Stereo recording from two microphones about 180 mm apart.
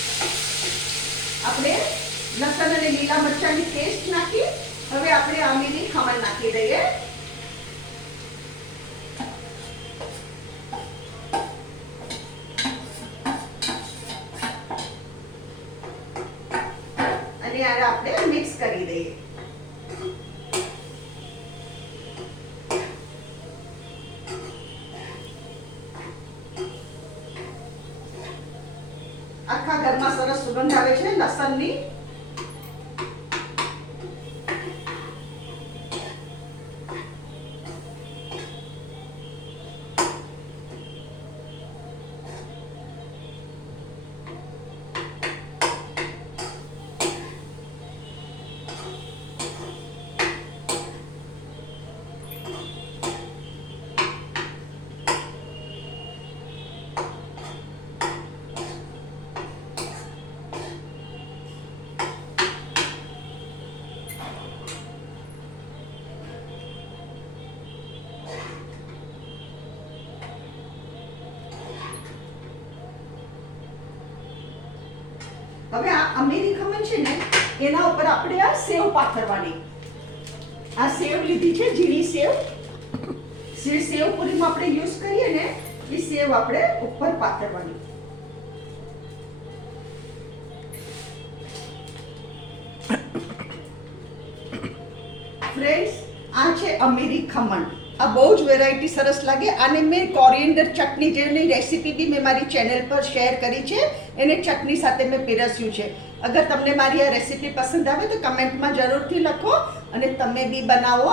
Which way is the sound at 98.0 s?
45° right (ahead or behind).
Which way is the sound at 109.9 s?
40° right (ahead or behind).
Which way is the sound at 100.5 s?
50° right (ahead or behind).